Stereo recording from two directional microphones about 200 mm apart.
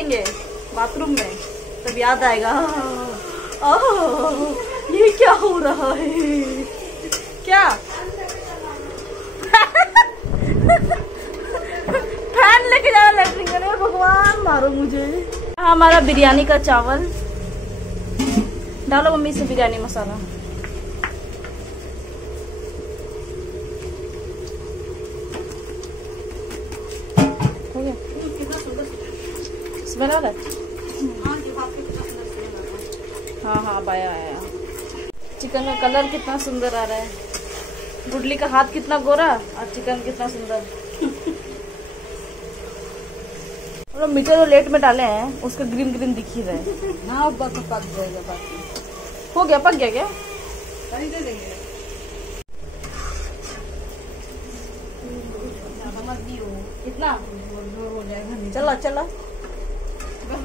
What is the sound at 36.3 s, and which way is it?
Speech, centre (ahead or behind).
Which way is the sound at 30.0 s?
25° right (ahead or behind).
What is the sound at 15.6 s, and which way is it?
A woman's voice, centre (ahead or behind).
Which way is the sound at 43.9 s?
15° right (ahead or behind).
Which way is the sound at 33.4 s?
30° right (ahead or behind).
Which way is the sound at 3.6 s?
10° left (ahead or behind).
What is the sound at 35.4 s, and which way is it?
Speech, 15° right (ahead or behind).